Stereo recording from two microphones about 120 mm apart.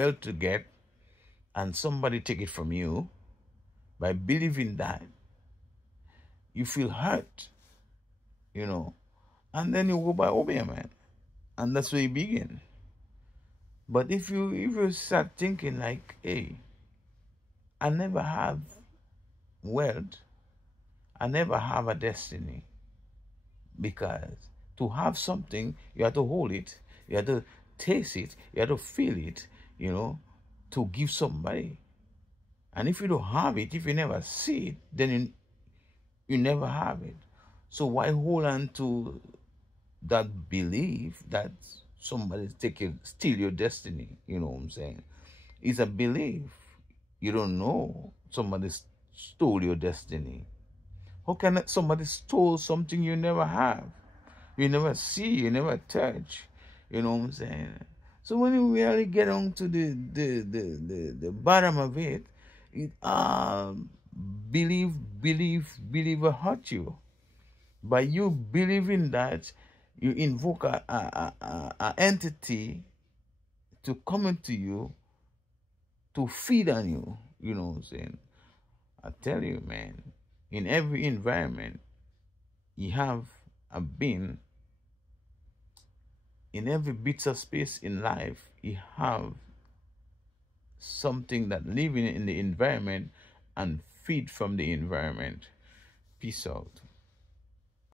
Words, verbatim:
to get and somebody take it from you, by believing that, you feel hurt, you know, and then you go by obey, man. And that's where you begin. But if you if you start thinking like, hey, I never have wealth, I never have a destiny, because to have something, you have to hold it, you have to taste it, you have to feel it, you know, to give somebody. And if you don't have it, if you never see it, then you, you never have it. So why hold on to that belief that somebody take your, steal your destiny? You know what I'm saying? It's a belief. You don't know somebody stole your destiny. How can somebody stole something you never have? You never see, you never touch. You know what I'm saying? So when you really get on to the, the, the, the, the bottom of it, it uh, believe, believe, believe will hurt you. By you believing that, you invoke a, a, a, a entity to come into you, to feed on you. You know what I'm saying? I tell you, man, in every environment, you have a being. In every bit of space in life, you have something that living in the environment and feed from the environment. Peace out.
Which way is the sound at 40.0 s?
15° right (ahead or behind).